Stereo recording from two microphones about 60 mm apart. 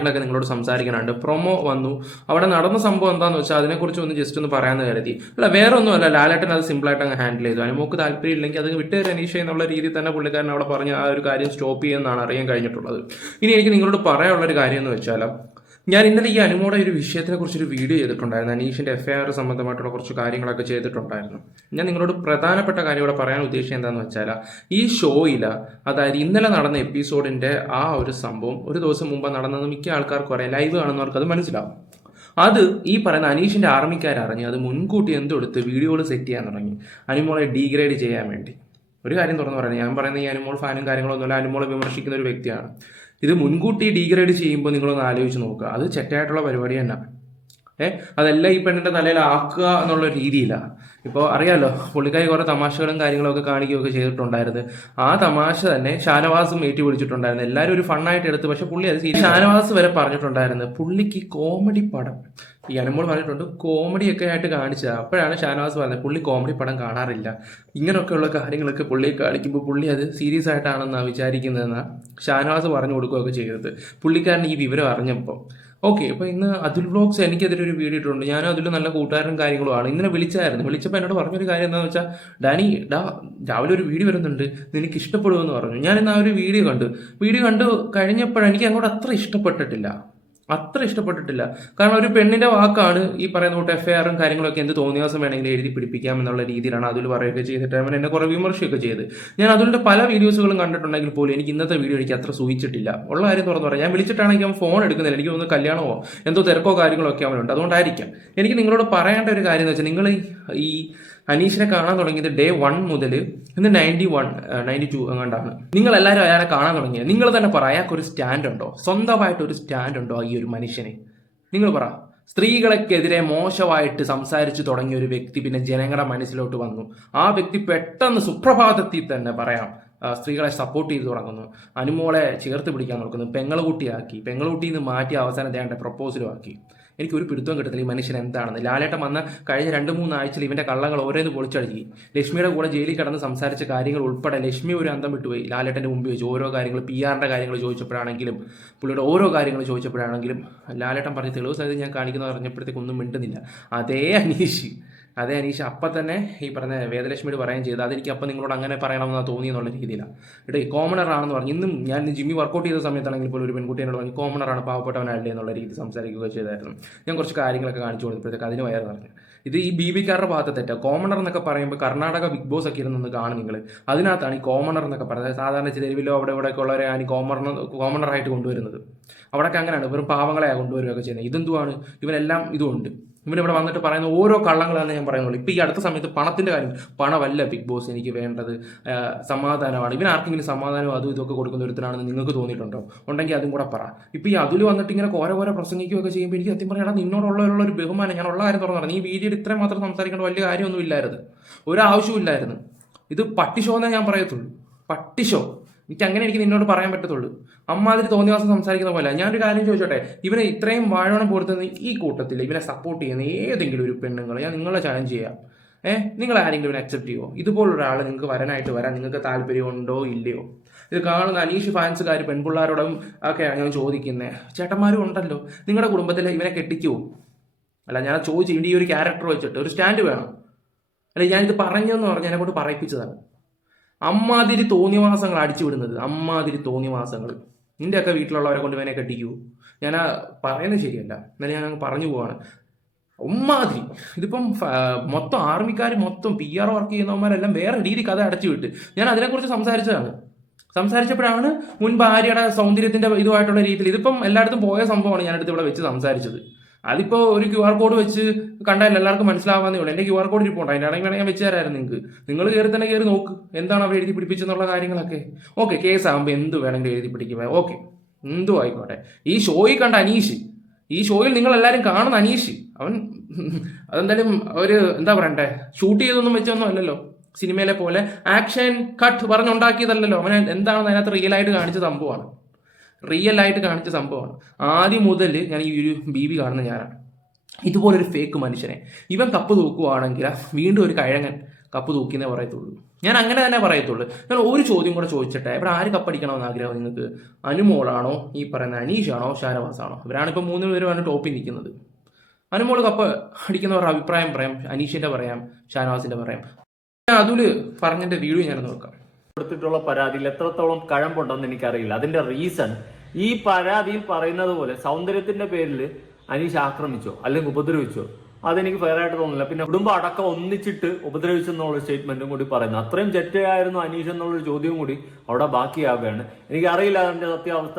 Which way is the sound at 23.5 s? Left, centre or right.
Right.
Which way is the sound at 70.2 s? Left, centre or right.
Right.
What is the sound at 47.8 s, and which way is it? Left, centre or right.
A man's voice, right.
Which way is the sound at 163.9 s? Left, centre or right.
Right.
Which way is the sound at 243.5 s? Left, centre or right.
Right.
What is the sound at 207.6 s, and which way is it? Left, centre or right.
Speech, right.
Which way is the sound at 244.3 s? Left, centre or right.
Right.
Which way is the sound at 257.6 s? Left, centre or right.
Right.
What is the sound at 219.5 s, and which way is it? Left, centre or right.
Speech, right.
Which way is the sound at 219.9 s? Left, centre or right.
Right.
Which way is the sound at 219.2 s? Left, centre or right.
Centre.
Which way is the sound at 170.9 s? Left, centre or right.
Right.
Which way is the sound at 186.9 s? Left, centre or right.
Centre.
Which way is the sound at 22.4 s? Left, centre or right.
Right.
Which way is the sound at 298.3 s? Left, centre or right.
Right.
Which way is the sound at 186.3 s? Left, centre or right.
Centre.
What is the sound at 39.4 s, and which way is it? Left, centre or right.
Speech, right.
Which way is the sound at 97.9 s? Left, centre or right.
Right.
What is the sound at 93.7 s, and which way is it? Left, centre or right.
A man's voice, right.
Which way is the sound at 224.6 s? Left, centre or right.
Centre.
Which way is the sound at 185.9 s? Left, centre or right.
Centre.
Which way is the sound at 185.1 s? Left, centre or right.
Centre.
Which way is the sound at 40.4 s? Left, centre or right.
Right.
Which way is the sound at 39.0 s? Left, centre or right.
Centre.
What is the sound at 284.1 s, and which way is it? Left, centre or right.
A man's voice, right.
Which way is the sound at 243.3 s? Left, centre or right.
Right.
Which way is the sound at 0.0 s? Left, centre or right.
Right.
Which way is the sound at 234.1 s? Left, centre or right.
Right.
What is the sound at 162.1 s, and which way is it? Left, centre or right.
Speech, right.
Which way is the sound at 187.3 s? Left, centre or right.
Right.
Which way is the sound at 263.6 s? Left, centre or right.
Right.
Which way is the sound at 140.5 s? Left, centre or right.
Right.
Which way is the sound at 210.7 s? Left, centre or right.
Right.